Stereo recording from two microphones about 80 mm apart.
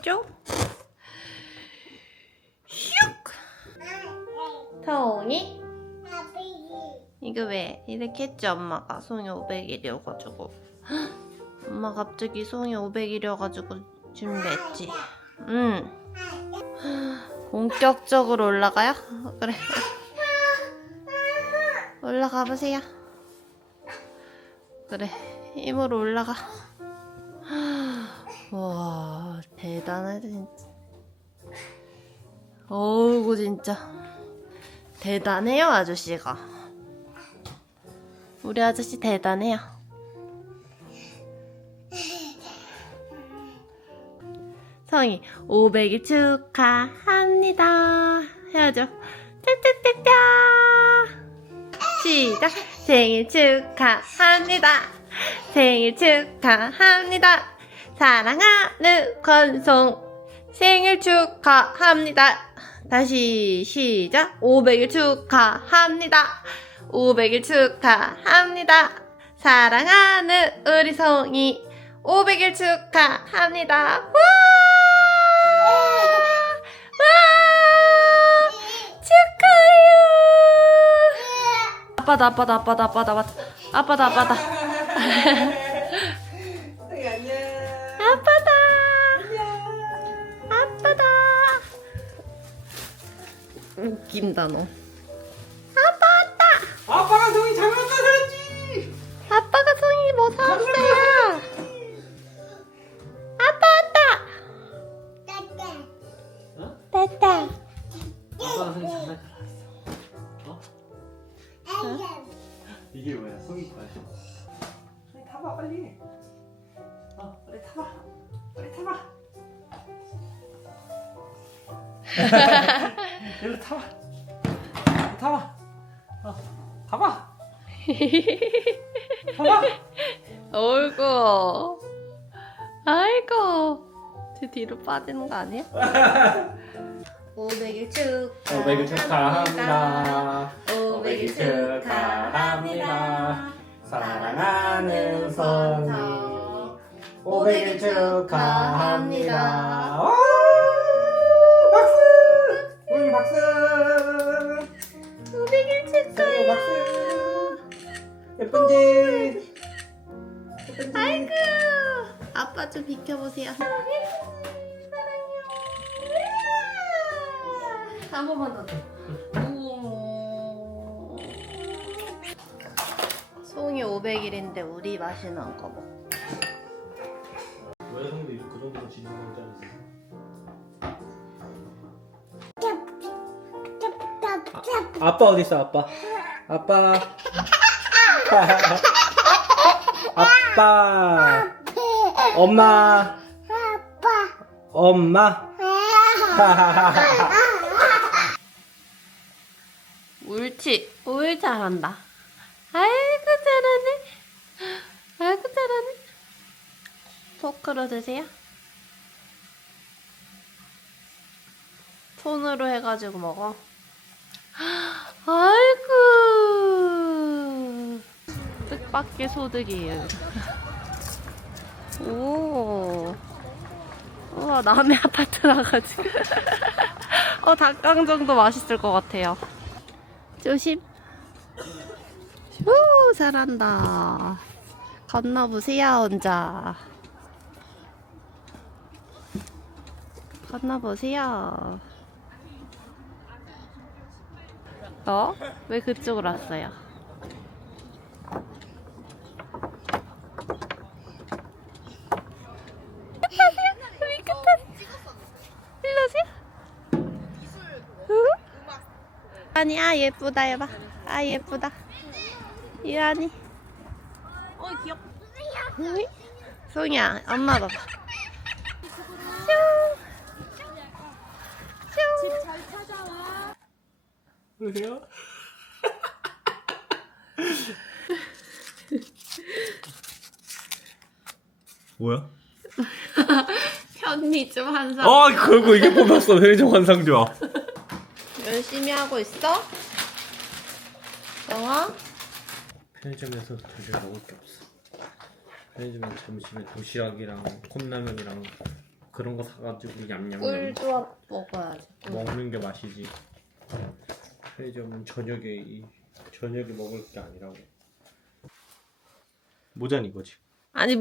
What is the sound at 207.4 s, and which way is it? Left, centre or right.
Sizzle, centre.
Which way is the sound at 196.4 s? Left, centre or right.
Right.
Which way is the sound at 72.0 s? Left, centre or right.
Centre.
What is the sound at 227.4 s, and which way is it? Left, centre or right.
Speech, left.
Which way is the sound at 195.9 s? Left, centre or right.
Right.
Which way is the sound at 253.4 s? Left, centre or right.
Centre.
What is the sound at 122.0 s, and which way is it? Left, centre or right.
Speech, centre.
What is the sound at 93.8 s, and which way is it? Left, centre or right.
Bird, right.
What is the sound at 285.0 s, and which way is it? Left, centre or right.
A man's voice, centre.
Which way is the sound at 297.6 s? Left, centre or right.
Centre.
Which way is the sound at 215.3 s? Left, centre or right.
Centre.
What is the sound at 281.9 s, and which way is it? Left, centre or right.
Speech, centre.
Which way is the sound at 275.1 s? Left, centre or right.
Centre.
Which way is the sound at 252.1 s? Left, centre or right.
Centre.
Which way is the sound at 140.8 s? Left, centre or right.
Right.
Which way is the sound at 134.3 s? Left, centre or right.
Centre.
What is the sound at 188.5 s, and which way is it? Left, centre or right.
Laughter, centre.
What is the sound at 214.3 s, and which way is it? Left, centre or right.
Gasp, centre.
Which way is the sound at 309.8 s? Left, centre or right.
Centre.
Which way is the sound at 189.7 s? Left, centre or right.
Centre.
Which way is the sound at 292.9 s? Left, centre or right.
Left.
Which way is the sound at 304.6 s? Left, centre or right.
Left.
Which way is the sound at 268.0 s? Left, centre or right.
Centre.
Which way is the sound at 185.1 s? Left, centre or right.
Right.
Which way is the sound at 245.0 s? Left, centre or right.
Left.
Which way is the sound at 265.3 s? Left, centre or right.
Centre.